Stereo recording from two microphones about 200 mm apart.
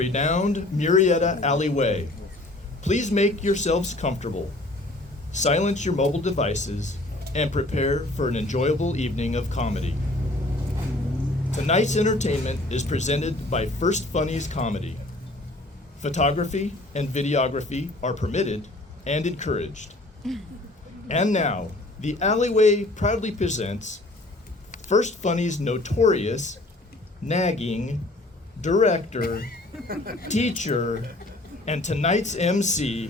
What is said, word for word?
Renowned Murrieta Alleyway. Please make yourselves comfortable, silence your mobile devices, and prepare for an enjoyable evening of comedy. Tonight's entertainment is presented by First Funnies Comedy. Photography and videography are permitted and encouraged. And now, the Alleyway proudly presents First Funnies' notorious, nagging, director, teacher, and tonight's M C,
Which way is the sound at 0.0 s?
35° left (ahead or behind).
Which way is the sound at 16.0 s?
35° left (ahead or behind).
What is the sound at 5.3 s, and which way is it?
A man's voice, 35° left (ahead or behind).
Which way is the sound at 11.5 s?
35° left (ahead or behind).